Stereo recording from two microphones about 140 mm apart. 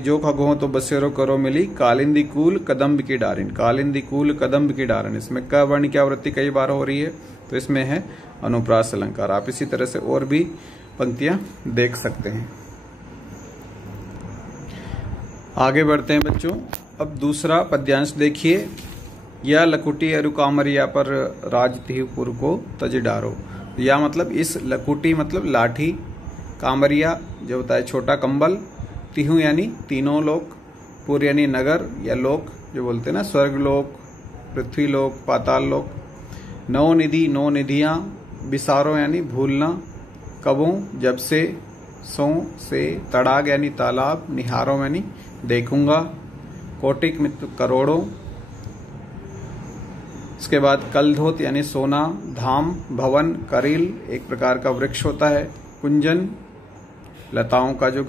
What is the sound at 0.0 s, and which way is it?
A man's voice, centre (ahead or behind).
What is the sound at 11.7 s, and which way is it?
Speech, 15° right (ahead or behind).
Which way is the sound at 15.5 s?
Centre (ahead or behind).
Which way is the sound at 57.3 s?
10° left (ahead or behind).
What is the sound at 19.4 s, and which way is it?
A man's voice, 5° right (ahead or behind).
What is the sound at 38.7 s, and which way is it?
A man's voice, 10° left (ahead or behind).